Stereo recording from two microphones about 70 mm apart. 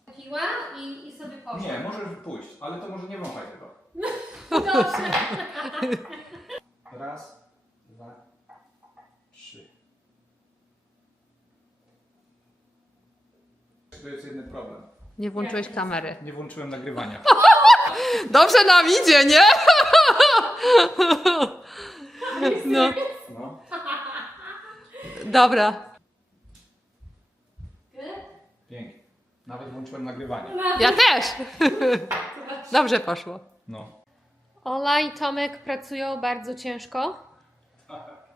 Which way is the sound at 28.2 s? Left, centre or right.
Centre.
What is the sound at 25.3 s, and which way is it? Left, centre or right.
A woman's voice, centre.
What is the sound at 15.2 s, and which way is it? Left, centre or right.
Speech, centre.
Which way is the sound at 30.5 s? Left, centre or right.
Right.